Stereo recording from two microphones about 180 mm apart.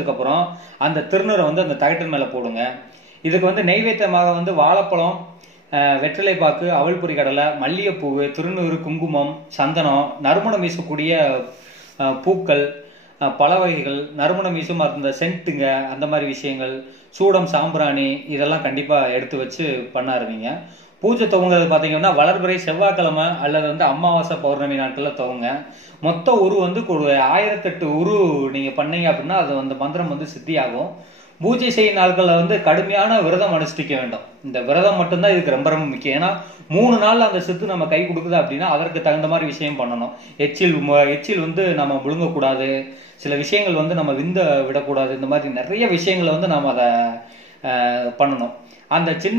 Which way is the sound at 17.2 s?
40° right (ahead or behind).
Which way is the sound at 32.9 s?
35° right (ahead or behind).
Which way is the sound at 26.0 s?
35° right (ahead or behind).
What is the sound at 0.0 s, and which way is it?
A man's voice, 35° right (ahead or behind).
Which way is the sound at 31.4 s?
35° right (ahead or behind).